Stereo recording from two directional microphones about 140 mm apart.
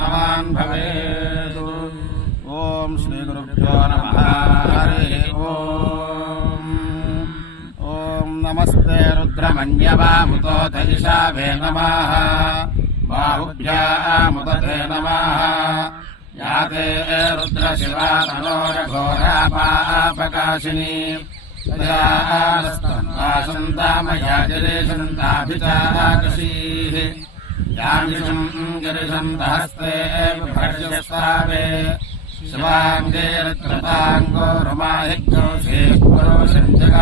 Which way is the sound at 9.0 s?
20° left (ahead or behind).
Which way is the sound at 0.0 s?
20° left (ahead or behind).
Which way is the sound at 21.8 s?
15° left (ahead or behind).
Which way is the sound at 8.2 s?
20° left (ahead or behind).